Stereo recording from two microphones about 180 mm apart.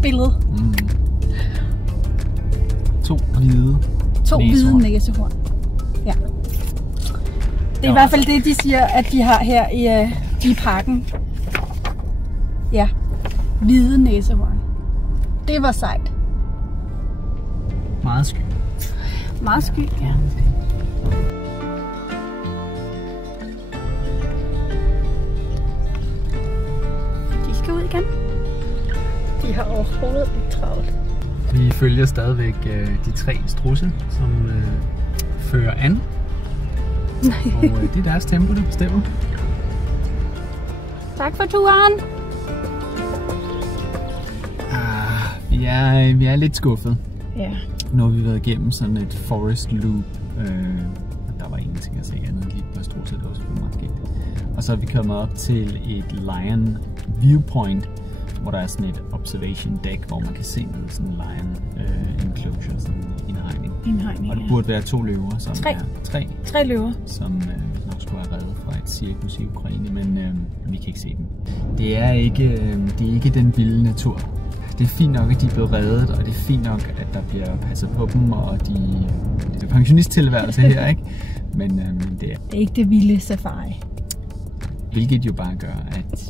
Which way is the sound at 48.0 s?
15° right (ahead or behind).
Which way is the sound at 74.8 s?
20° right (ahead or behind).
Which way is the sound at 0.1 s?
Centre (ahead or behind).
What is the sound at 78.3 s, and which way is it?
Speech, 20° right (ahead or behind).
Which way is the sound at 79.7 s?
15° right (ahead or behind).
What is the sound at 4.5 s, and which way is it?
Speech, centre (ahead or behind).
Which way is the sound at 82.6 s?
35° left (ahead or behind).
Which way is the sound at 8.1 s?
5° left (ahead or behind).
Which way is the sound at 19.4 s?
35° left (ahead or behind).